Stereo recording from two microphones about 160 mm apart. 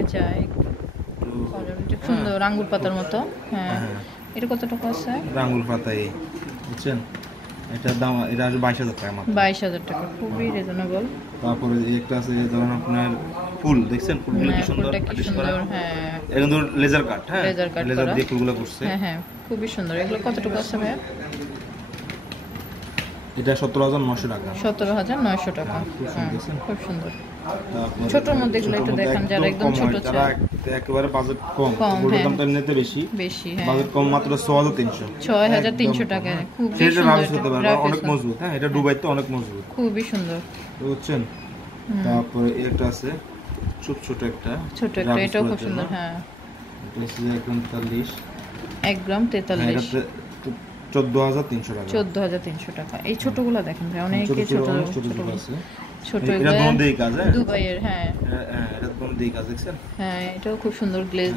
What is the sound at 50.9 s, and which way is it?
Speech, 20° right (ahead or behind).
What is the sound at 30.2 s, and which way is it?
A woman's voice, 20° right (ahead or behind).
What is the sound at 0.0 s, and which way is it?
Speech, centre (ahead or behind).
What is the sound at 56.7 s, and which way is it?
Speech, 10° right (ahead or behind).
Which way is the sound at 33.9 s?
30° right (ahead or behind).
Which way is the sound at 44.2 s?
10° right (ahead or behind).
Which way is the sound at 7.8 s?
20° right (ahead or behind).